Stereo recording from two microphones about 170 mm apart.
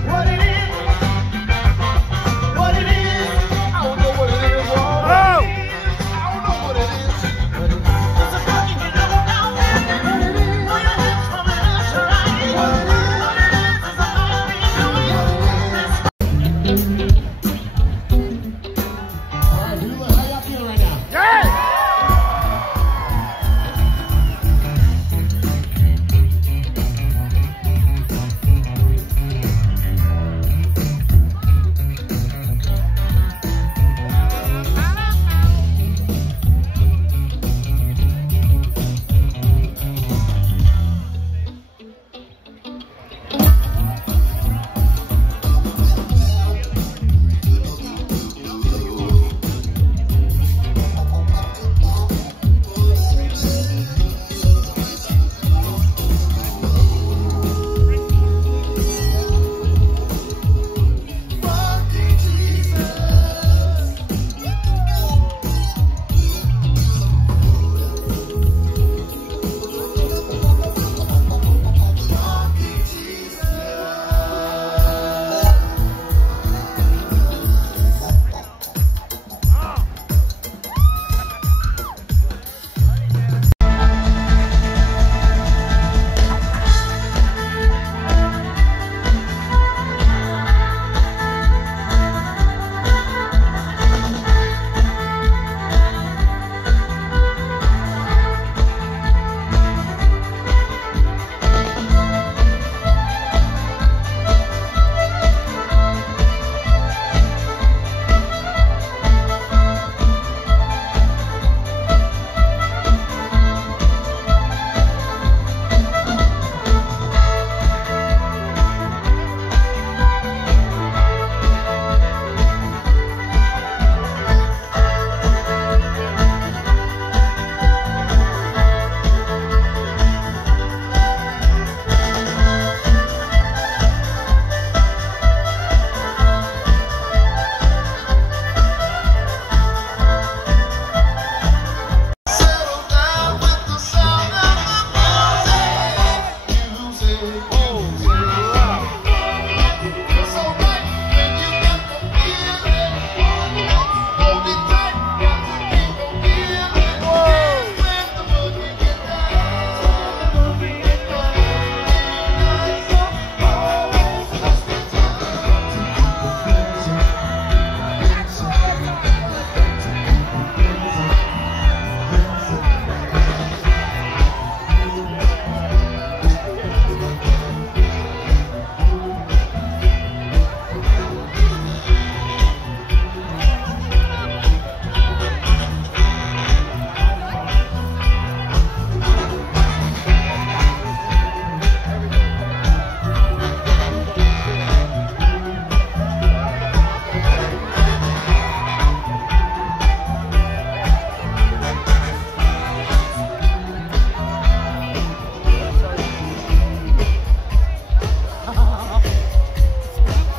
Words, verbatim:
What it is, what it is, I don't know what it is. Oh. I don't know what it is. What it is. It's a fucking you don't know. What it is. What your lips coming out your eyes. What it is. What it is is a lot of All right, Hula, how y'all feeling right now? Yeah.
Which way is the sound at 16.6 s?
40° left (ahead or behind).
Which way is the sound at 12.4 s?
10° right (ahead or behind).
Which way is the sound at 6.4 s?
5° right (ahead or behind).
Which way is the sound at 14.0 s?
10° right (ahead or behind).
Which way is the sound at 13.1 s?
5° left (ahead or behind).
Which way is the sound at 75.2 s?
55° left (ahead or behind).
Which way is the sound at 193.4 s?
5° left (ahead or behind).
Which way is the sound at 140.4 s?
10° left (ahead or behind).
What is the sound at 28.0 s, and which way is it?
Music, 50° left (ahead or behind).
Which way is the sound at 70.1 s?
55° left (ahead or behind).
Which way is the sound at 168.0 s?
10° right (ahead or behind).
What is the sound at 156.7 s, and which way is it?
Music, 10° right (ahead or behind).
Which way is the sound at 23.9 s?
50° left (ahead or behind).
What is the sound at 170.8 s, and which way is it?
Music, 45° right (ahead or behind).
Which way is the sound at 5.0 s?
10° left (ahead or behind).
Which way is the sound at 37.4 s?
50° left (ahead or behind).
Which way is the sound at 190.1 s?
10° right (ahead or behind).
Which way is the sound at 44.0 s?
50° left (ahead or behind).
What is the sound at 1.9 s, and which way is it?
Music, 5° right (ahead or behind).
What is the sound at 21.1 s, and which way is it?
Music, 10° right (ahead or behind).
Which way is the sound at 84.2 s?
15° left (ahead or behind).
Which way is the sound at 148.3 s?
10° right (ahead or behind).